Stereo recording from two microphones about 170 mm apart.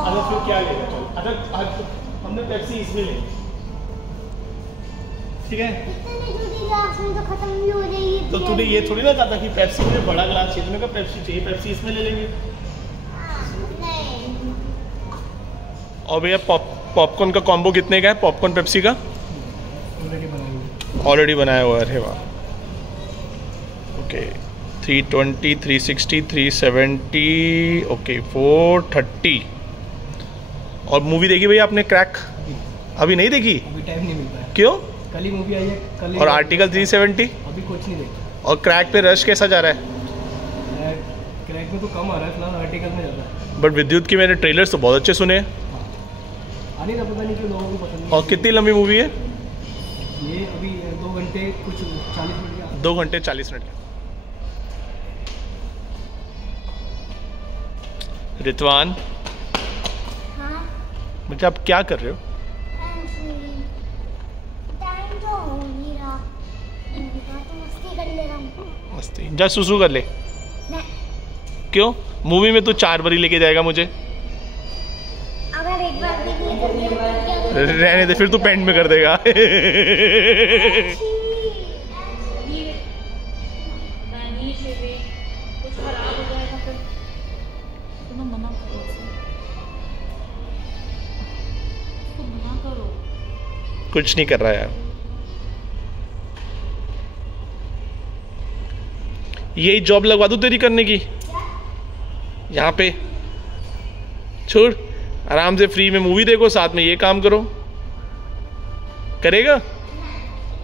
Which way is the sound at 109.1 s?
10° right (ahead or behind).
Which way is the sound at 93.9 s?
5° right (ahead or behind).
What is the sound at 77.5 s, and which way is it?
A man's voice, 15° right (ahead or behind).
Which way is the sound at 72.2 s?
5° right (ahead or behind).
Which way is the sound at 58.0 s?
Centre (ahead or behind).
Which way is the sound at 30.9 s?
10° right (ahead or behind).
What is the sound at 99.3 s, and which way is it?
A man's voice, 10° right (ahead or behind).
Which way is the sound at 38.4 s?
20° right (ahead or behind).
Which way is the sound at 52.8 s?
10° right (ahead or behind).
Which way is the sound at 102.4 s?
10° right (ahead or behind).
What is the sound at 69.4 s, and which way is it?
A man's voice, 5° right (ahead or behind).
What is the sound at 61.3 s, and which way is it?
Speech, 5° right (ahead or behind).